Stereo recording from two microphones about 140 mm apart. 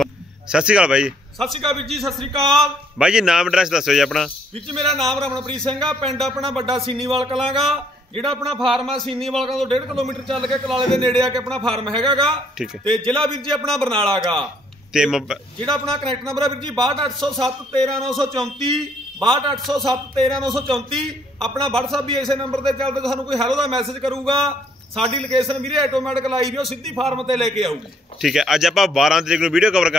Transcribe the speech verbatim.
सत श्री अकाल भाई जी। सत श्री अकाल वीर जी। सत श्री अकाल भाई जी। नाम एड्रैस दसो जी अपना। वीर जी मेरा नाम रमनप्रीत सिंह आ, पिंड अपना वड्डा सीनीवाल कलां गा। ਜਿਹੜਾ ਆਪਣਾ ਫਾਰਮ ਆ ਸੀਨੀਵਾਲ ਤੋਂ डेढ़ किलोमीटर ਚੱਲ ਕੇ ਕਲਾਲੇ ਦੇ ਨੇੜੇ ਆ ਕੇ ਆਪਣਾ ਫਾਰਮ ਹੈਗਾਗਾ। ਠੀਕ ਹੈ। ਤੇ ਜ਼ਿਲ੍ਹਾ ਵੀਰ ਜੀ ਆਪਣਾ ਬਰਨਾਲਾ ਗਾ। ਤੇ ਜਿਹੜਾ ਆਪਣਾ ਕਨੈਕਟ ਨੰਬਰ ਆ ਵੀਰ ਜੀ ਬਾਹਠ ਅੱਠ ਸੌ ਸੱਤ ਤੇਰਾਂ ਨੌ ਸੌ ਚੌਂਤੀ ਬਾਹਠ ਅੱਠ ਸੌ ਸੱਤ ਤੇਰਾਂ ਨੌ ਸੌ ਚੌਂਤੀ। ਆਪਣਾ WhatsApp ਵੀ ਇਸੇ ਨੰਬਰ ਤੇ ਚੱਲਦੇ, ਤੁਹਾਨੂੰ ਕੋਈ ਹੈਲੋ ਦਾ ਮੈਸੇਜ ਕਰੂਗਾ। ਸਾਡੀ ਲੋਕੇਸ਼ਨ ਵੀਰੇ ਆਟੋਮੈਟਿਕ ਲਾਈ ਵੀ ਉਹ ਸਿੱਧੀ ਫਾਰਮ ਤੇ ਲੈ ਕੇ ਆਊਗੀ। ਠੀਕ ਹੈ। ਅੱਜ ਆਪਾਂ ਬਾਰਾਂ ਤਰੀਕ ਨੂੰ ਵੀਡੀਓ ਕਵਰ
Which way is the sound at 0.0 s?
5° right (ahead or behind).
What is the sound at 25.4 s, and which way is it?
A man's voice, centre (ahead or behind).